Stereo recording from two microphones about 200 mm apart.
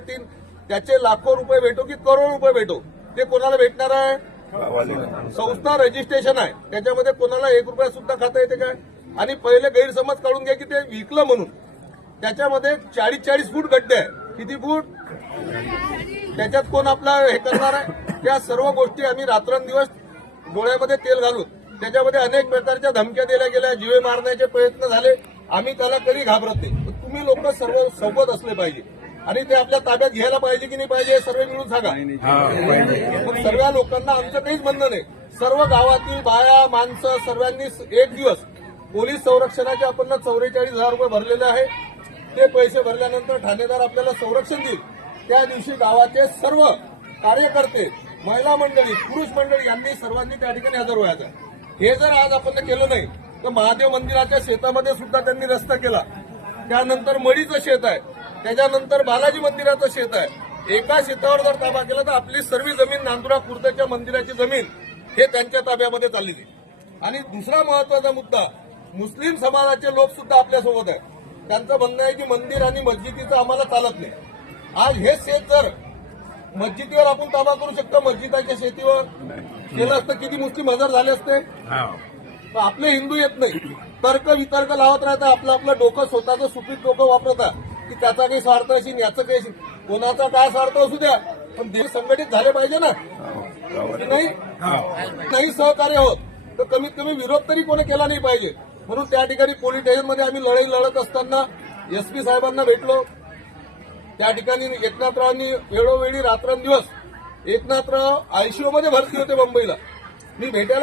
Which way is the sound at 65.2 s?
25° left (ahead or behind).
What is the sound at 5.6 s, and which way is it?
A man's voice, centre (ahead or behind).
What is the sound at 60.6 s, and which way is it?
A man's voice, 30° left (ahead or behind).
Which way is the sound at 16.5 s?
Centre (ahead or behind).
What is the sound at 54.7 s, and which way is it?
A man's voice, 15° right (ahead or behind).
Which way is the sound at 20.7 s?
Centre (ahead or behind).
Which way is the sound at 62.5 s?
15° left (ahead or behind).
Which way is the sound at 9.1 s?
Centre (ahead or behind).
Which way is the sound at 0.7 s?
Centre (ahead or behind).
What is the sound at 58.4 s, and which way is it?
A man's voice, centre (ahead or behind).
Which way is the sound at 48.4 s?
35° right (ahead or behind).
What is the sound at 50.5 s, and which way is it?
A man's voice, 30° right (ahead or behind).